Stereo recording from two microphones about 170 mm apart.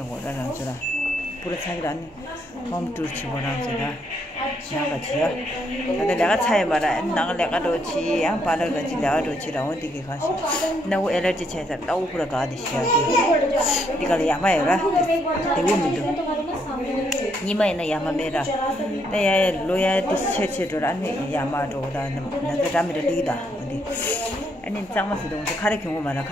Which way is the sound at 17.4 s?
5° left (ahead or behind).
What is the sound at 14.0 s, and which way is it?
Speech, 5° left (ahead or behind).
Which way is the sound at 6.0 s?
5° left (ahead or behind).